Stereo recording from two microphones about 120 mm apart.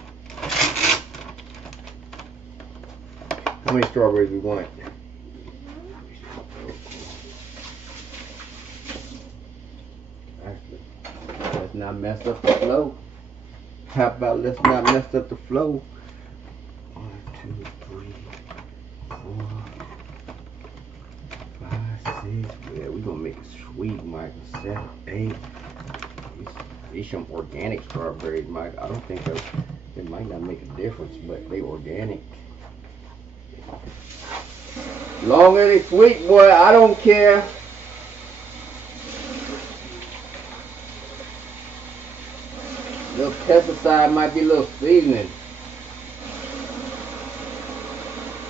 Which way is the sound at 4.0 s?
5° left (ahead or behind).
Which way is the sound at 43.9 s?
15° right (ahead or behind).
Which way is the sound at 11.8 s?
20° right (ahead or behind).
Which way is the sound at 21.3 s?
Centre (ahead or behind).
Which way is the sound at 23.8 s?
Centre (ahead or behind).